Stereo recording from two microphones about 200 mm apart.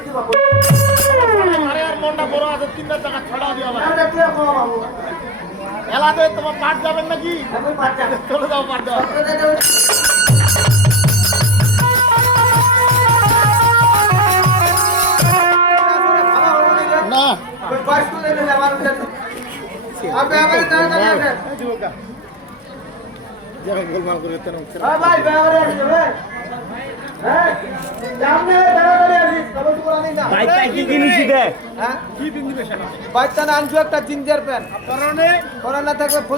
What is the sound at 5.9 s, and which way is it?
A man's voice, 5° left (ahead or behind).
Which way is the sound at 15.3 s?
25° right (ahead or behind).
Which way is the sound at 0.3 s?
30° right (ahead or behind).